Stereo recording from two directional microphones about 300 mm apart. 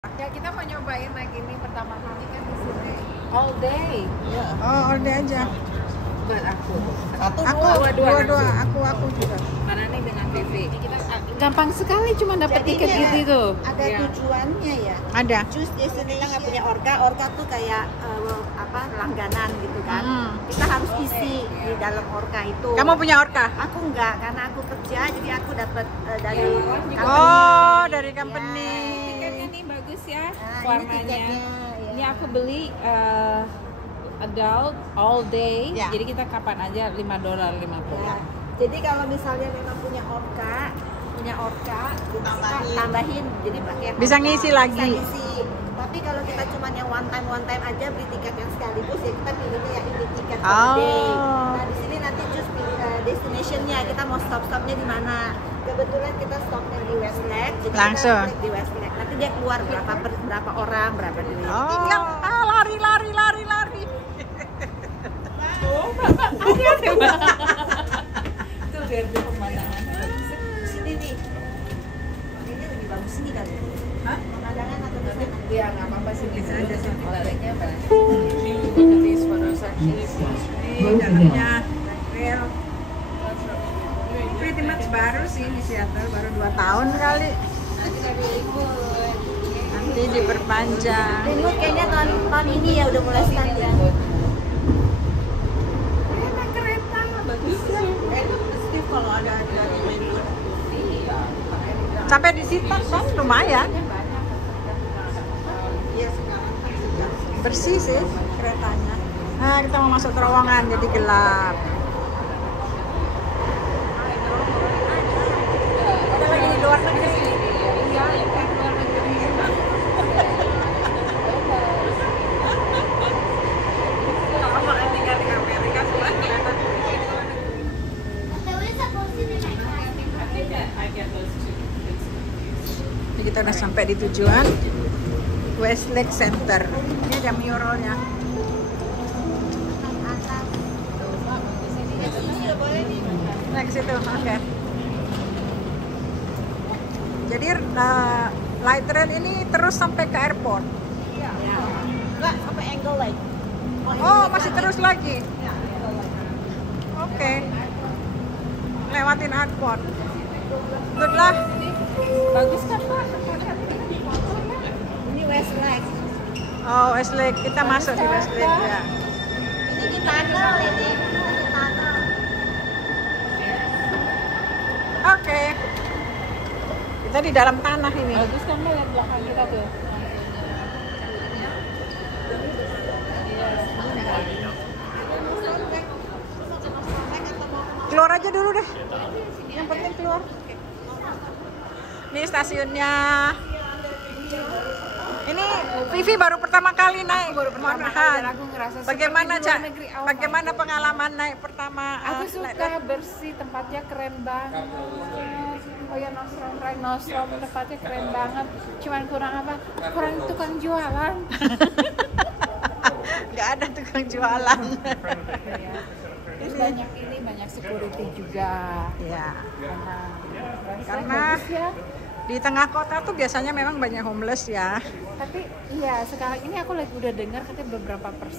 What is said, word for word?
Ya kita mau nyobain naik ini pertama kali kan di sini. All day. Yeah. Oh, all day aja. Buat aku. Satu, aku, dua, dua, dua, dua. Aku, aku juga. Karena ini dengan T V. Kita gampang sekali cuma dapat tiket gitu itu. Ada ya. Tujuannya ya. Ada. Just di sini kita nggak punya orga. Orga tuh kayak uh, apa langganan gitu kan. Hmm. Kita harus isi di dalam orga itu. Kamu punya orga? Aku enggak, karena aku kerja jadi aku dapat uh, dari ya, company. Oh, dari company. Ya. Tiketnya nih bagus ya, nah, warnanya. Ini, ya. Ini aku beli uh, adult all day. Ya. Jadi kita kapan aja lima dolar lima puluh. Ya. Jadi kalau misalnya memang punya orga, punya orga, tambahin. tambahin. Jadi pakai bisa orga, ngisi lagi. Bisa ngisi. Tapi kalau kita cuma yang one time one time aja beli tiket yang sekaligus ya kita pilihnya yang ini tiket per oh. day. Nah di sini nanti just pilih uh, destinationnya, kita mau stop stopnya di mana. Kebetulan kita stopnya di Westlake, jadi langsung kita di Westlake. Nanti dia keluar berapa per, berapa orang, berapa duit. Oh, ah, lari lari lari lari. Oh, hati-hati. Tuh biar dia pemandangan. Sini nih. Ini lebih bagus nih kali. Hah? Pemandangan atau gimana? Ya nggak apa-apa sih, bisa aja sih. Baliknya apa? Ini foto section. Ini dalamnya real. Pretty much baru sih di Seattle, baru dua tahun kali. Nanti diperpanjang. Ini kayaknya tahun, tahun ini ya udah mulai start ya. Enak kereta, bagus. Enak pasti kalau ada dari Mainwood. Sampai di situ kan lumayan. Bersih sih keretanya. Nah kita mau masuk terowongan jadi gelap. Luar negeri. Iya, ya kan luar negeri. Kalau mau tinggal di Amerika semua kelihatan di luar negeri. Jadi kita udah sampai di tujuan Westlake Center. Ini ada muralnya. Nah, ke situ. Oke. Okay. Jadi uh, light rail ini terus sampai ke airport. Iya. Enggak, sampai Angle Lake. Oh, oh masih terus lagi. Iya, Angle Lake. Oke. Okay. Lewatin airport. Good lah. Bagus kan, Pak? Ini Westlake. Oh, Westlake. Kita bagus masuk kan, di Westlake ya. Ini di tunnel ini. Ini di tunnel. Oke. Okay. Kita di dalam tanah ini. Bagus kan lihat belakang kita tuh. Keluar aja dulu deh. Yang penting keluar. Ini stasiunnya. Ini Vivi baru pertama kali naik. Baru pertama kali dan aku ngerasa bagaimana Cak? Bagaimana pengalaman naik pertama? Aku uh, suka bersih, tempatnya keren banget. Oh ya, Nostrum, Rai Nostrum, tempatnya keren banget. Cuman kurang apa? Kurang tukang jualan. Nggak ada tukang jualan. Ya. Terus banyak ini, banyak security juga. Ya. Karena, Karena ya. Di tengah kota tuh biasanya memang banyak homeless ya. Tapi iya, sekarang ini aku lagi udah dengar katanya beberapa persen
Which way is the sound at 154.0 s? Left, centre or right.
Centre.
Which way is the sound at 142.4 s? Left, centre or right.
Right.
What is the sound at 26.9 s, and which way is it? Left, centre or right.
Speech, centre.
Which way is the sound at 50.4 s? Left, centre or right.
Centre.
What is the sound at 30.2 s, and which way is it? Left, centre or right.
Speech, left.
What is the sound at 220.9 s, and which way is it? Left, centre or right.
A woman's voice, centre.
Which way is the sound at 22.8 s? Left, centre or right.
Centre.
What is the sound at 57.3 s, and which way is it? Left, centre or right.
Speech, centre.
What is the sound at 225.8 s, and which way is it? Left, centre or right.
A woman's voice, centre.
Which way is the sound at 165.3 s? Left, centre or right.
Right.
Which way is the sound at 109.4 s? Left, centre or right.
Centre.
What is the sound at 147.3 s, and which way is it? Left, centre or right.
Speech, centre.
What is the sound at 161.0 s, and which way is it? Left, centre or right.
Vehicle, centre.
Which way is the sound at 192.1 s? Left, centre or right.
Centre.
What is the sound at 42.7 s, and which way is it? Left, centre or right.
Speech, centre.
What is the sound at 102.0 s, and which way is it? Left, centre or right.
A woman's voice, centre.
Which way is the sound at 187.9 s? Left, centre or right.
Centre.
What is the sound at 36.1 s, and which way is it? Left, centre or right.
Speech, left.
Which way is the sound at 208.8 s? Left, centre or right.
Centre.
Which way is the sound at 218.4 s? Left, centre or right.
Centre.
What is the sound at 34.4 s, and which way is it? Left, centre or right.
Speech, left.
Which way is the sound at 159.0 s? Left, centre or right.
Centre.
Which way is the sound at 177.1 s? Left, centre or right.
Centre.